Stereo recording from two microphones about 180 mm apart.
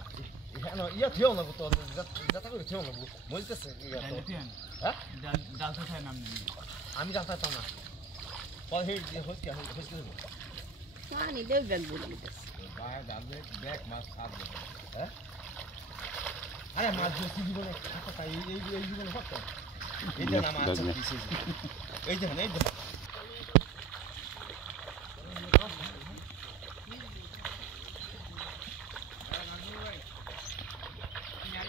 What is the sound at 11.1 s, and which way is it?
Speech, 55° right (ahead or behind).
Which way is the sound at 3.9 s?
5° left (ahead or behind).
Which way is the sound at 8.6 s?
40° left (ahead or behind).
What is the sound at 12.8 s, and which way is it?
Speech, 45° left (ahead or behind).